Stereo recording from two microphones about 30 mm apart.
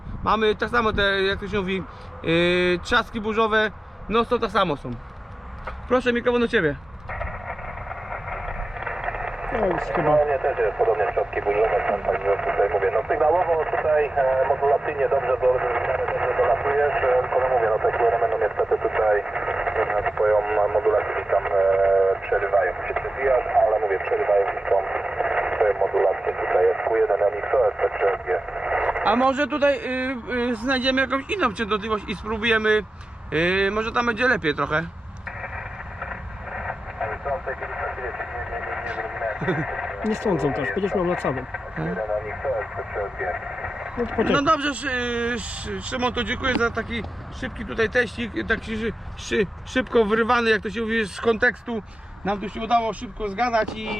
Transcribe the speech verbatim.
Mamy tak samo te, jak to się mówi, yy, trzaski burzowe, no to tak samo są. Proszę, mikrofon do ciebie. No już chyba. Nie, też jest podobnie trzaski burzowe, także tutaj mówię, no sygnałowo tutaj e, modulacyjnie dobrze, do, dobrze dolatujesz, tylko no mówię, no te Q R M no niestety tutaj e, swoją modulację gdzieś tam e, przerywają, się przebijasz, ale mówię, przerywają gdzieś tą swoją modulację, tutaj jest Q jeden M X O S, T trzy S G. A może tutaj y, y, znajdziemy jakąś inną częstotliwość i spróbujemy, y, może tam będzie lepiej trochę. Ale co w tej chwili nie, nie, nie, nie zrozumiałem. Nie sądzą też, będziesz miał nad sobą. No dobrze, Szymon, to dziękuję za taki szybki tutaj teścik, taki szy, szybko wyrwany, jak to się mówi, z kontekstu. Nam to się udało szybko zgadać i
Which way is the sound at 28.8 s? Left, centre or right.
Right.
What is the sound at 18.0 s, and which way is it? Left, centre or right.
Radio, right.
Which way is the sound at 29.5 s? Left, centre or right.
Right.